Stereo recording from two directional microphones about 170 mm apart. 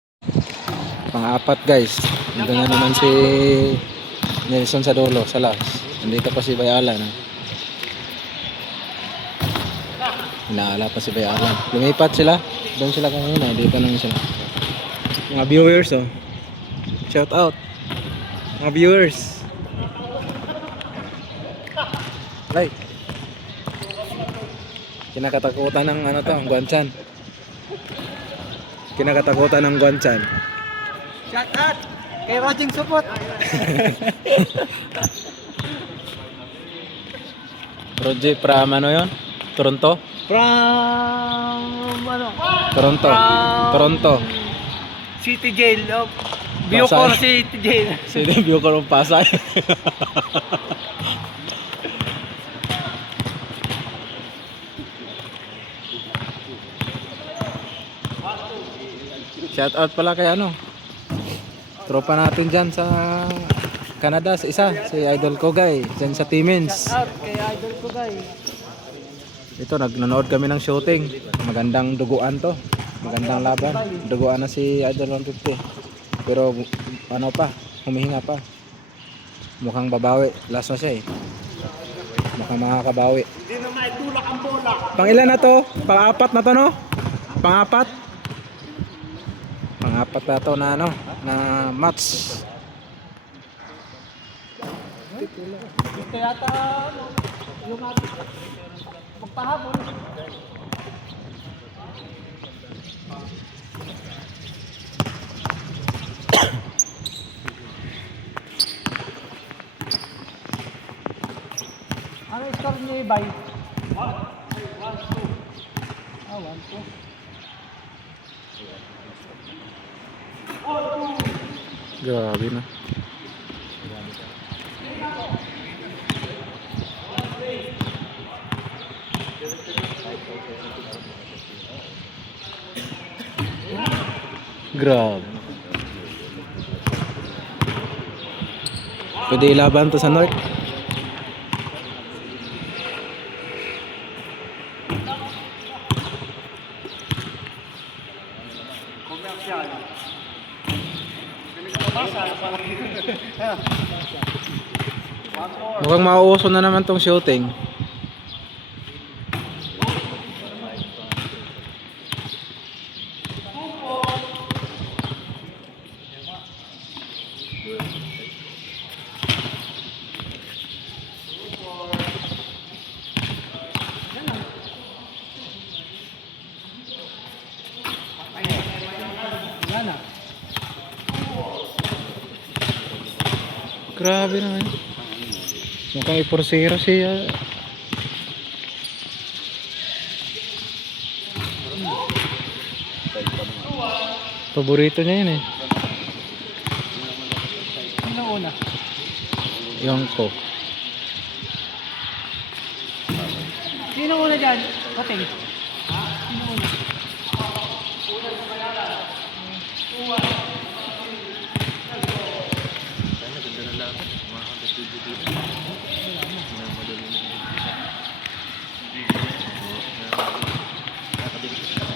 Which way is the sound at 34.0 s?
55° right (ahead or behind).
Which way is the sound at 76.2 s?
35° right (ahead or behind).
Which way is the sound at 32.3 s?
25° right (ahead or behind).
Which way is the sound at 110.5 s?
20° left (ahead or behind).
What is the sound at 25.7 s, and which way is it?
Speech, 45° right (ahead or behind).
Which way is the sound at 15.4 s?
70° right (ahead or behind).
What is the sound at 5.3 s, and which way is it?
Speech, 40° right (ahead or behind).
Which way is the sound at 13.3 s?
40° right (ahead or behind).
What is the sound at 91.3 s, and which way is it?
Speech, 40° right (ahead or behind).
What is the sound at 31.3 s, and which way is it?
A man's voice, 85° right.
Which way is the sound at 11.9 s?
40° right (ahead or behind).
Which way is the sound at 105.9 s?
30° right (ahead or behind).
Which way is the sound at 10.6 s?
50° right (ahead or behind).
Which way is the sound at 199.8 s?
15° right (ahead or behind).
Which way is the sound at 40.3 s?
40° left (ahead or behind).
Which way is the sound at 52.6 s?
55° right (ahead or behind).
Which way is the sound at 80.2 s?
30° right (ahead or behind).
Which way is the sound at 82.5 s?
50° right (ahead or behind).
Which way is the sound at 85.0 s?
50° right (ahead or behind).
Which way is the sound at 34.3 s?
30° right (ahead or behind).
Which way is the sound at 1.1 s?
25° right (ahead or behind).